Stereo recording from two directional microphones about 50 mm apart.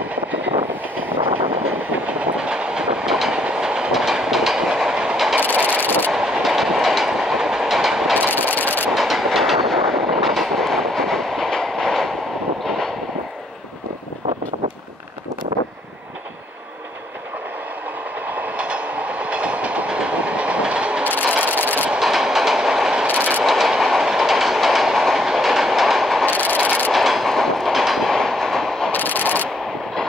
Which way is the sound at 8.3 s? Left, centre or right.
Left.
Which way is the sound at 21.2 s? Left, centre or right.
Right.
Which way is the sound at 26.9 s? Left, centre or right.
Centre.